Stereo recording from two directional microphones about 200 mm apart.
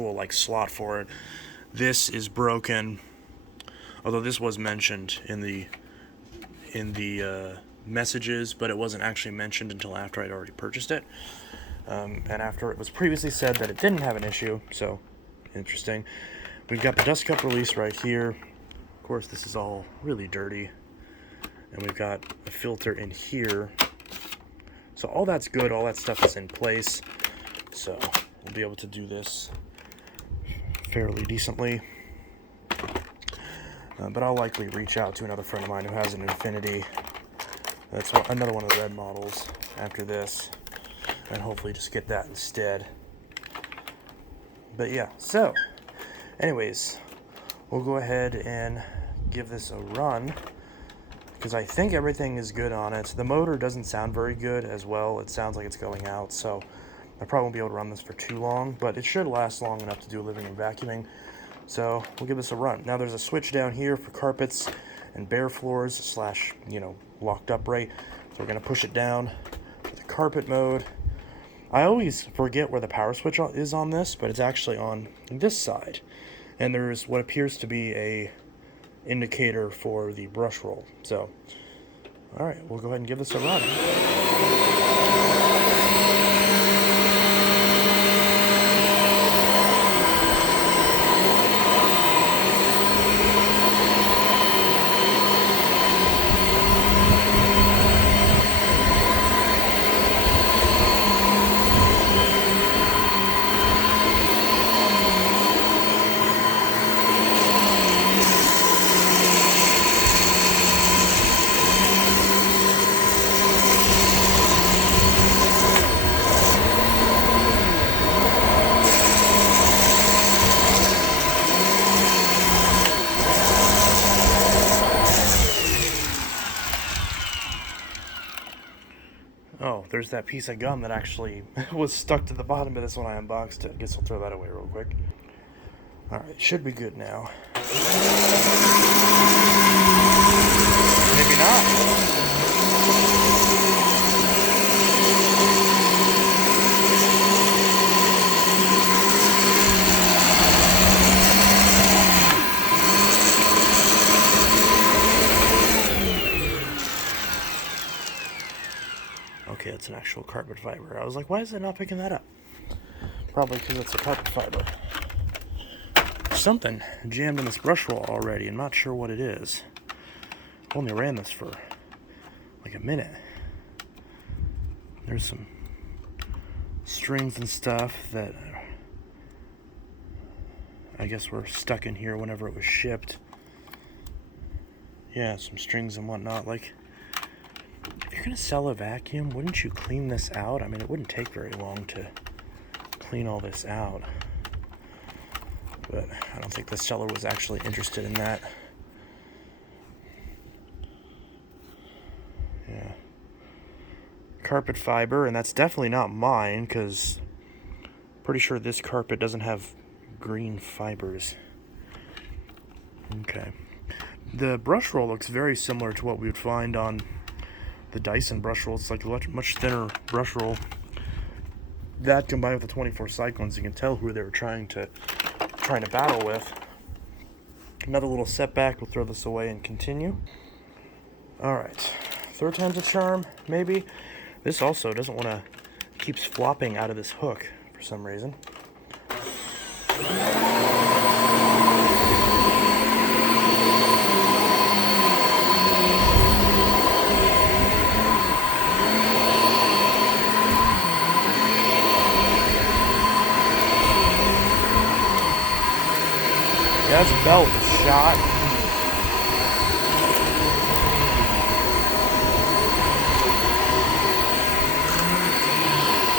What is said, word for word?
like slot for it. This is broken, although this was mentioned in the in the uh, messages, but it wasn't actually mentioned until after I'd already purchased it, um, and after it was previously said that it didn't have an issue. So interesting. We've got the dust cup release right here. Of course, this is all really dirty, and we've got a filter in here. So all that's good. All that stuff is in place. So we'll be able to do this fairly decently. Uh, but I'll likely reach out to another friend of mine who has an Infinity. That's one, another one of the red models after this, and hopefully just get that instead. But yeah, so anyways, we'll go ahead and give this a run, because I think everything is good on it. The motor doesn't sound very good as well. It sounds like it's going out, so I probably won't be able to run this for too long, but it should last long enough to do living room vacuuming. So we'll give this a run. Now there's a switch down here for carpets and bare floors slash, you know, locked upright. So we're gonna push it down to the carpet mode. I always forget where the power switch is on this, but it's actually on this side. And there's what appears to be a indicator for the brush roll. So, all right, we'll go ahead and give this a run. Oh, there's that piece of gum that actually was stuck to the bottom of this when I unboxed it. I guess I'll throw that away real quick. Alright, should be good now. Maybe not. Okay, it's an actual carpet fiber. I was like, why is it not picking that up? Probably because it's a carpet fiber. Something jammed in this brush roll already. I'm not sure what it is. I only ran this for like a minute. There's some strings and stuff that I guess were stuck in here whenever it was shipped. Yeah, some strings and whatnot. Like, if you're gonna sell a vacuum, wouldn't you clean this out? I mean, it wouldn't take very long to clean all this out, but I don't think the seller was actually interested in that. Yeah, carpet fiber, and that's definitely not mine, because pretty sure this carpet doesn't have green fibers. Okay, the brush roll looks very similar to what we would find on the Dyson brush roll. It's like a much, much thinner brush roll. That combined with the twenty-four cyclones, you can tell who they were trying to trying to battle with. Another little setback. We'll throw this away and continue. All right, third time's a charm, maybe. This also doesn't want to, keeps flopping out of this hook for some reason. Yeah, that's belt shot.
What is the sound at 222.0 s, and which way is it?
Speech, 15° right (ahead or behind).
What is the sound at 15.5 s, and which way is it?
Speech, 25° right (ahead or behind).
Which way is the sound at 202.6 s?
10° right (ahead or behind).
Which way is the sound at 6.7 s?
Centre (ahead or behind).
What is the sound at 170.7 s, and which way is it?
A man's voice, 10° right (ahead or behind).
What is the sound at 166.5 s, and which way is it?
Speech, 30° right (ahead or behind).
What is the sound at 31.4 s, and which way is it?
Speech, 15° right (ahead or behind).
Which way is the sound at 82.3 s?
15° right (ahead or behind).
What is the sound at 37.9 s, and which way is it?
Speech, 15° right (ahead or behind).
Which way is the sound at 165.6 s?
35° right (ahead or behind).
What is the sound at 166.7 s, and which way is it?
Speech, 15° right (ahead or behind).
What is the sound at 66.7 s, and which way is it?
Speech, 15° right (ahead or behind).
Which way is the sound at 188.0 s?
10° right (ahead or behind).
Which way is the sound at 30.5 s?
15° right (ahead or behind).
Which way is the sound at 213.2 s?
15° right (ahead or behind).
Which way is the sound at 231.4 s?
10° right (ahead or behind).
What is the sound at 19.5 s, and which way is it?
Speech, 15° right (ahead or behind).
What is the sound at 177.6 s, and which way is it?
Speech, 10° right (ahead or behind).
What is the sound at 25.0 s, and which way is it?
Speech, 10° right (ahead or behind).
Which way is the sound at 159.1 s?
15° right (ahead or behind).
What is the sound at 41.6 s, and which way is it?
Speech, 15° right (ahead or behind).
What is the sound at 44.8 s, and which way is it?
Speech, 15° right (ahead or behind).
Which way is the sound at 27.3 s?
15° right (ahead or behind).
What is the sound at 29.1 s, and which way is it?
Speech, 25° right (ahead or behind).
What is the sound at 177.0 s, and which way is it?
Speech, 15° right (ahead or behind).